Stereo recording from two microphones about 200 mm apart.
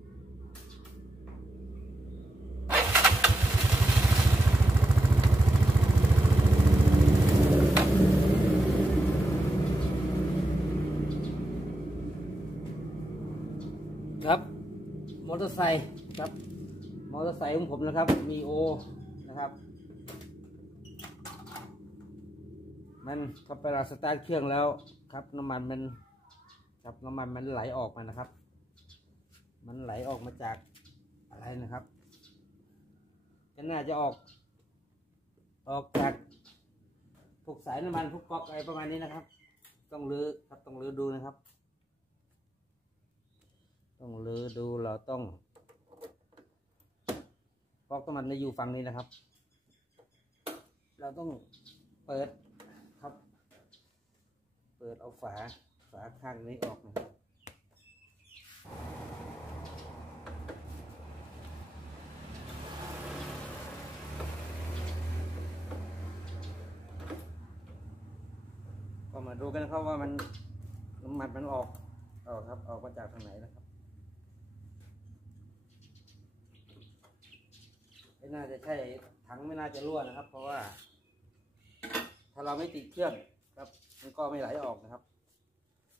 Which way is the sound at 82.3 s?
5° right (ahead or behind).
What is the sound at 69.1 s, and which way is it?
Speech, centre (ahead or behind).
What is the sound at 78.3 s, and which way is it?
A man's voice, 10° right (ahead or behind).